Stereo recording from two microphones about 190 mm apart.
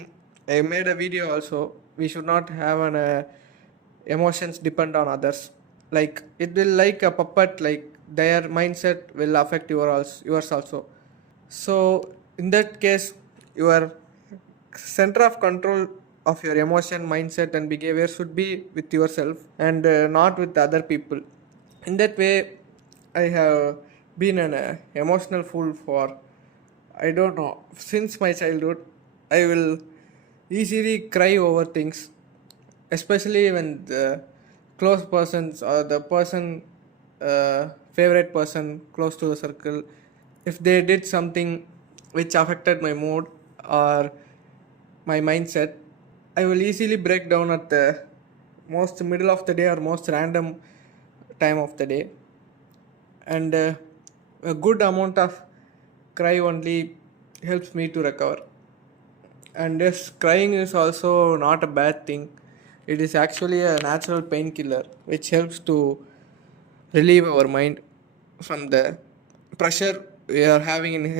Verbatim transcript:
I made a video also. We should not have an uh, emotions depend on others. Like it will like a puppet. Like their mindset will affect yours yours also. So in that case, your center of control of your emotion, mindset and behavior should be with yourself and uh, not with other people. In that way, I have been an uh, emotional fool for, I don't know, since my childhood. I will easily cry over things, especially when the close persons or the person, uh, favorite person close to the circle, if they did something which affected my mood or my mindset, I will easily break down at the most middle of the day or most random time of the day. And uh, a good amount of cry only helps me to recover. And yes, crying is also not a bad thing. It is actually a natural painkiller which helps to relieve our mind from the pressure we are having in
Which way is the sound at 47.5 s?
50° right (ahead or behind).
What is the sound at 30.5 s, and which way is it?
Speech, 45° right (ahead or behind).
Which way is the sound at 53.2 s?
40° right (ahead or behind).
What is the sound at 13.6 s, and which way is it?
A man's voice, 55° right (ahead or behind).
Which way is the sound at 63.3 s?
25° right (ahead or behind).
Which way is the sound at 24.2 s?
50° right (ahead or behind).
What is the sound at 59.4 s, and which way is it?
Speech, 45° right (ahead or behind).